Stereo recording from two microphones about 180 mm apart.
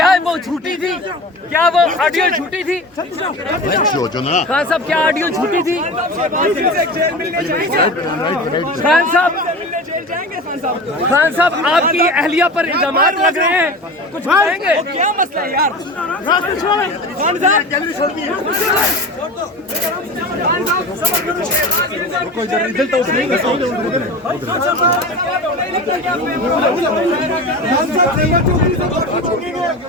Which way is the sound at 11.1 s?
10° right (ahead or behind).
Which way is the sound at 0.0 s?
Centre (ahead or behind).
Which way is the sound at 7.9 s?
25° left (ahead or behind).